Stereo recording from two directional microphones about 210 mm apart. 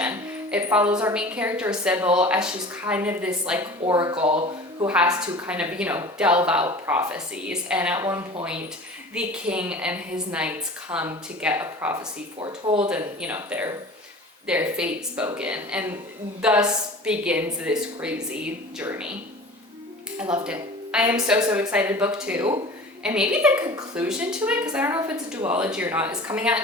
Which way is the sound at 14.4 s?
5° right (ahead or behind).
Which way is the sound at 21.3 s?
15° right (ahead or behind).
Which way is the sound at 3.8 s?
15° right (ahead or behind).